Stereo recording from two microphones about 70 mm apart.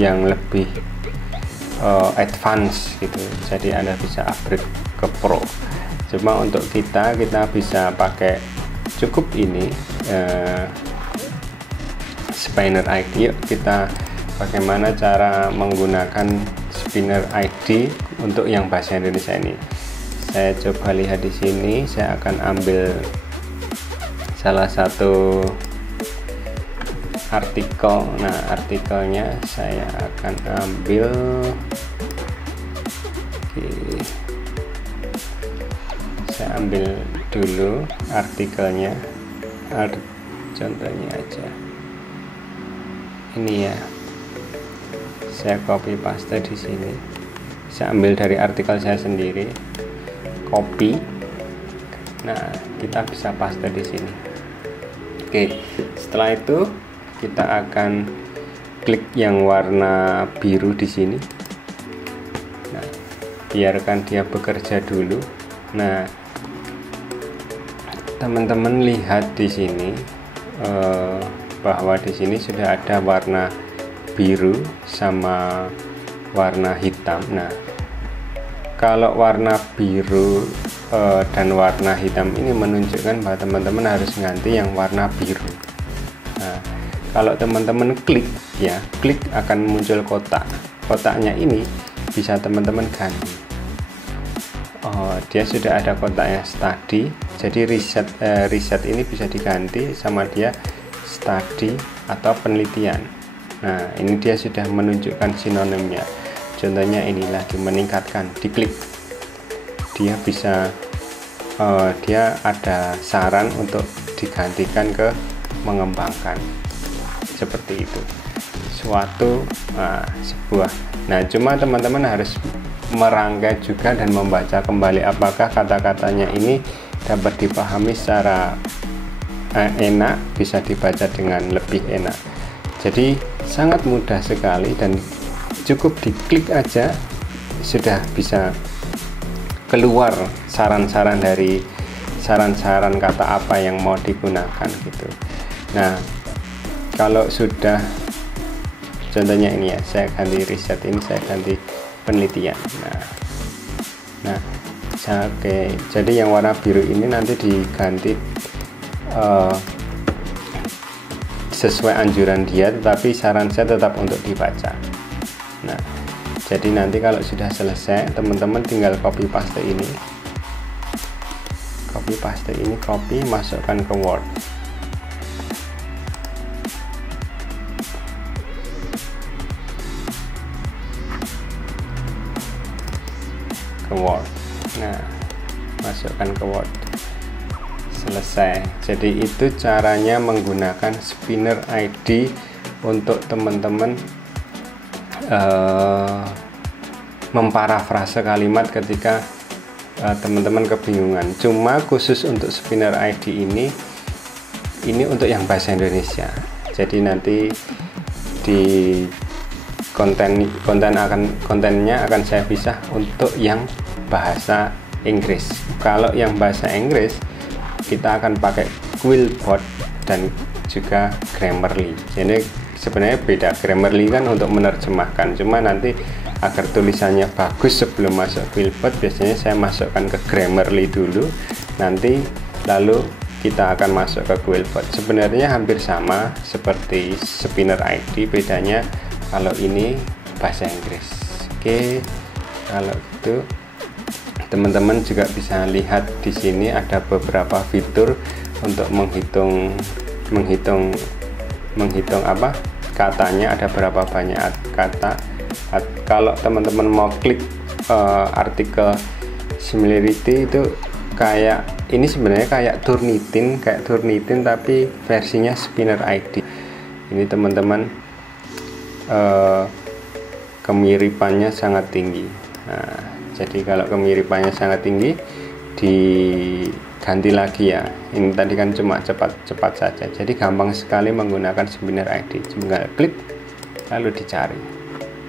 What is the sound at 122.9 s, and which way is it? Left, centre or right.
Speech, centre.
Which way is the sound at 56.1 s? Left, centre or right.
Right.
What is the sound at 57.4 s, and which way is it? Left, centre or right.
Speech, centre.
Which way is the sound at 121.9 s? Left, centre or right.
Centre.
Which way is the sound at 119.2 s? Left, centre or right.
Centre.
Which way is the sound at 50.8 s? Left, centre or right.
Centre.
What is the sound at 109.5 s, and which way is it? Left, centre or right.
Music, centre.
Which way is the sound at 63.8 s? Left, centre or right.
Centre.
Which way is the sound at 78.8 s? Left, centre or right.
Centre.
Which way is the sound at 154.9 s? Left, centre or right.
Centre.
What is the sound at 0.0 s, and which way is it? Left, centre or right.
Speech, centre.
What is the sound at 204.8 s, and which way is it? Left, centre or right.
Speech, centre.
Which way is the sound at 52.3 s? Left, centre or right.
Centre.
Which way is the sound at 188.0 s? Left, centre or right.
Centre.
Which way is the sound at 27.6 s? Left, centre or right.
Centre.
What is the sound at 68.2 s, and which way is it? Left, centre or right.
Speech, centre.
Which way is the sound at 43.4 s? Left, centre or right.
Centre.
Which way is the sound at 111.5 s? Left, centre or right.
Centre.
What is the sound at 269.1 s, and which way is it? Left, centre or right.
Speech, centre.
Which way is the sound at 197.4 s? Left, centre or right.
Centre.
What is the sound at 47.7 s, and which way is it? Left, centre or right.
Speech, centre.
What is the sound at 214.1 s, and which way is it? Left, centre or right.
Speech, centre.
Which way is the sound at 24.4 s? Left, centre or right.
Centre.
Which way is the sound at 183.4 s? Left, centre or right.
Centre.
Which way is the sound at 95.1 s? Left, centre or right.
Centre.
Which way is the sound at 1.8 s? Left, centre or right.
Centre.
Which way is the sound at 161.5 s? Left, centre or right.
Centre.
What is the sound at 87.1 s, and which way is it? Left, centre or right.
Speech, centre.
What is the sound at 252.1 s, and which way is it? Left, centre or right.
Speech, centre.